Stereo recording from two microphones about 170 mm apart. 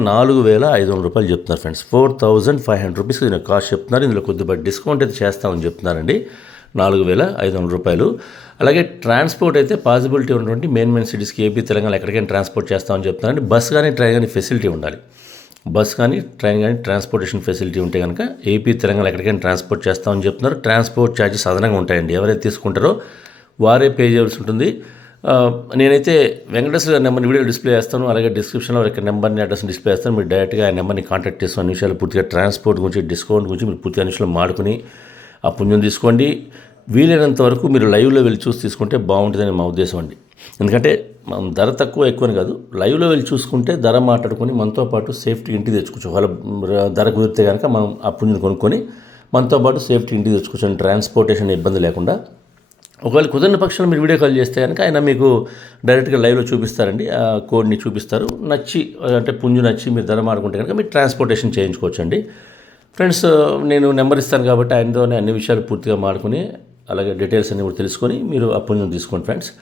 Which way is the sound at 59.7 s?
15° left (ahead or behind).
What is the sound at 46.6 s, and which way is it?
Speech, 15° right (ahead or behind).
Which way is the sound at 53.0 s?
5° right (ahead or behind).